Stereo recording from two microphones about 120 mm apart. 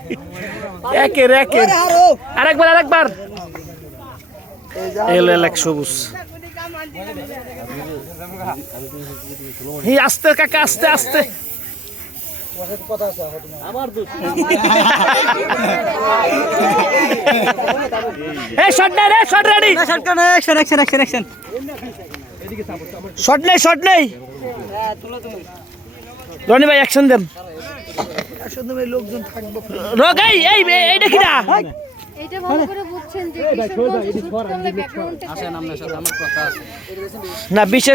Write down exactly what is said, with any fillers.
একের একের আরেকবার আরেকবার এলো এক সবুজ আস্তে কাকা আস্তে আস্তে শট নেই শট নেই রনি ভাই অ্যাকশন দেন লোকজন থাকবো রগাই এই এইটা কি না এইটা ভালো করে বুঝছেন যে কিশোরগঞ্জে শুট করলে ব্যাকগ্রাউন্ডে আসেন আপনার সাথে আমার কথা আছে না বিশেষ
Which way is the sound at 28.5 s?
15° right (ahead or behind).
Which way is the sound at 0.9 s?
15° right (ahead or behind).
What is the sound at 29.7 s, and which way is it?
Speech, 5° left (ahead or behind).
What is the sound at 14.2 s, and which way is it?
Speech, 65° left (ahead or behind).